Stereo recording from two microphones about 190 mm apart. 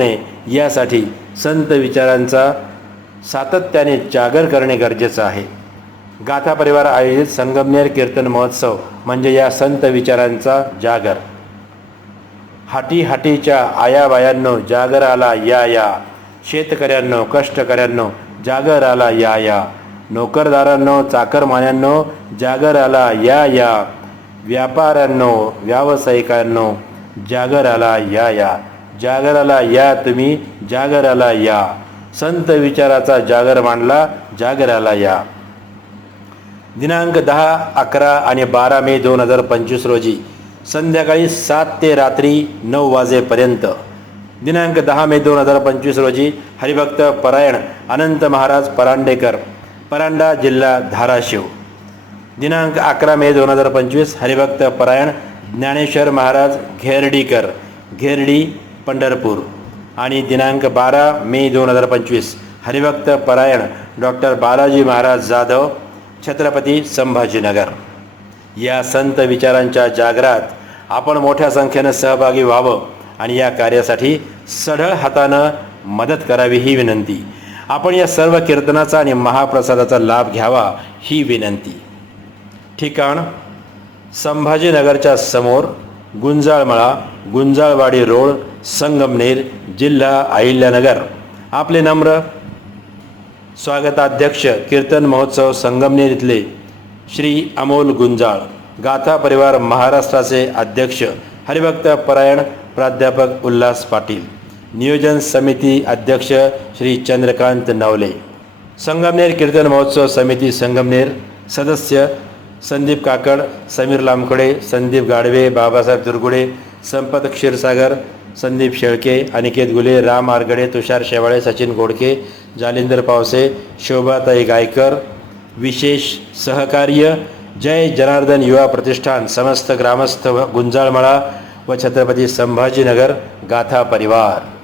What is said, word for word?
नये यासाठी संत विचारांचा सातत्याने जागर करणे गरजेचं आहे. गाथा परिवार आयोजित संगमनेर कीर्तन महोत्सव म्हणजे या संत विचारांचा जागर. हाटी हाटीच्या आयाबायांनो जागर आला या या, शेतकऱ्यांनो कष्टकऱ्यांनो जागर आला या या, नोकरदारांनो चाकरमान्यांनो जागर आला या या, व्यापाऱ्यांनो व्यावसायिकांनो जागर आला या या, जागर आला या तुम्ही जागर आला या, संत विचाराचा जागर मांडला जागर आला या. दिनांक दहा अकरा आणि बारा मे दोन हजार पंचवीस रोजी संध्याकाळी सात ते रात्री नऊ वाजेपर्यंत. दिनांक दहा मे दोन हजार पंचवीस रोजी हरिभक्त परायण अनंत महाराज परांडेकर, परांडा, जिल्हा धाराशिव. दिनांक अकरा मे दोन हजार पंचवीस हरिभक्त परायण ज्ञानेश्वर महाराज घेरडीकर, घेरडी, पंढरपूर. आणि दिनांक बारा मे दोन हजार पंचवीस हरिभक्त परायण डॉक्टर बालाजी महाराज जाधव, छत्रपती संभाजीनगर. या संत विचारांच्या जागरात आपण मोठ्या संख्येनं सहभागी व्हावं आणि या कार्यासाठी सढळ हातानं मदत करावी ही विनंती. आपण या सर्व कीर्तनाचा आणि महाप्रसादाचा लाभ घ्यावा ही विनंती. ठिकाण संभाजीनगरच्या समोर गुंजाळमळा, गुंजाळवाडी रोड, संगमनेर, जिल्हा अहिल्यानगर. आपले नम्र स्वागताध्यक्ष कीर्तन महोत्सव संगमनेर इथले श्री अमोल गुंजाळ. गाथा परिवार महाराष्ट्राचे अध्यक्ष हरिभक्त परायण प्राध्यापक उल्हास पाटील. नियोजन समिती अध्यक्ष श्री चंद्रकांत नवले. संगमनेर कीर्तन महोत्सव समिती संगमनेर. सदस्य संदीप काकड, समीर लामखोडे, संदीप गाडवे, बाबासाहेब दुर्गुडे, संपत क्षीरसागर, संदीप शेळके, अनिकेत गुले, राम आरगडे, तुषार शेवाळे, सचिन गोडके, जालिंदर पावसे, शोभाताई गायकर. विशेष सहकार्य जय जनार्दन युवा प्रतिष्ठान, समस्त ग्रामस्थ गुंजाळमळा व छत्रपती संभाजीनगर, गाथा परिवार.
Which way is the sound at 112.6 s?
5° left (ahead or behind).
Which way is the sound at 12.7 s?
5° right (ahead or behind).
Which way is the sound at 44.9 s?
Centre (ahead or behind).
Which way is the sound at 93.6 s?
Centre (ahead or behind).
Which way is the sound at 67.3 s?
Centre (ahead or behind).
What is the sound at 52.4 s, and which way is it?
A man's voice, centre (ahead or behind).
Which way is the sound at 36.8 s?
Centre (ahead or behind).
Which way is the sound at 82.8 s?
5° left (ahead or behind).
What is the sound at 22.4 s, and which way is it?
A man's voice, 10° right (ahead or behind).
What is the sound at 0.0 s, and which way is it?
A man's voice, 5° right (ahead or behind).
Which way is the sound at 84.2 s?
5° left (ahead or behind).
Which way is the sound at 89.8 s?
Centre (ahead or behind).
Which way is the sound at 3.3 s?
5° right (ahead or behind).